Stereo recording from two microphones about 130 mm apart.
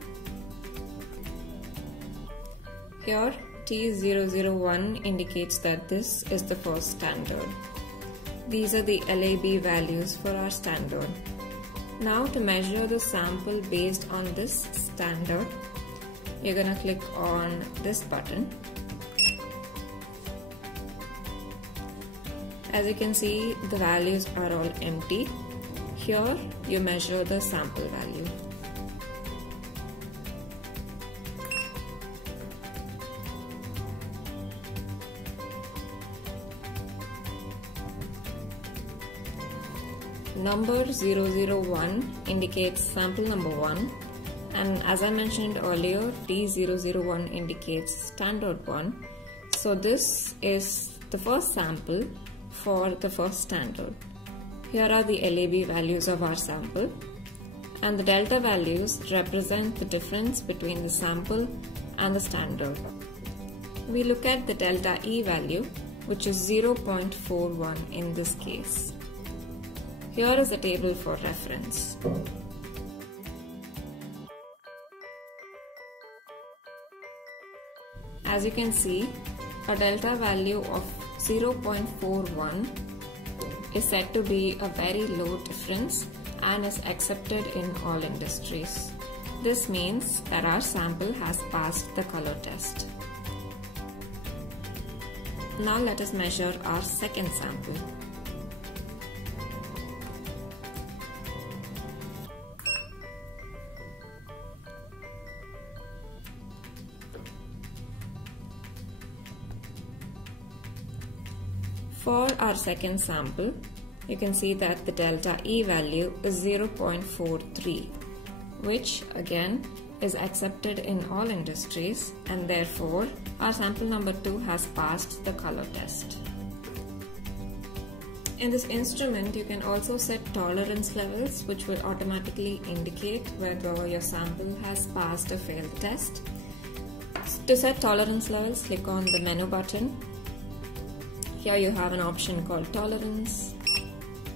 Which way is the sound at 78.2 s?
55° left (ahead or behind).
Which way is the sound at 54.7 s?
55° left (ahead or behind).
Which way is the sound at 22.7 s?
60° left (ahead or behind).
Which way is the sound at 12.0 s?
60° left (ahead or behind).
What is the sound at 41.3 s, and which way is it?
A woman's voice, 50° left (ahead or behind).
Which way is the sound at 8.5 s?
65° left (ahead or behind).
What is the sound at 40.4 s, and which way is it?
Speech, 50° left (ahead or behind).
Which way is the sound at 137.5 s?
55° left (ahead or behind).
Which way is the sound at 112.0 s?
55° left (ahead or behind).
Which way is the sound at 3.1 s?
60° left (ahead or behind).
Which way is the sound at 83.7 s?
50° left (ahead or behind).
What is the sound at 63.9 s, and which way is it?
Speech, 55° left (ahead or behind).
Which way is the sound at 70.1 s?
50° left (ahead or behind).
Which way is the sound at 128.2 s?
55° left (ahead or behind).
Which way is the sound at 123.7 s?
55° left (ahead or behind).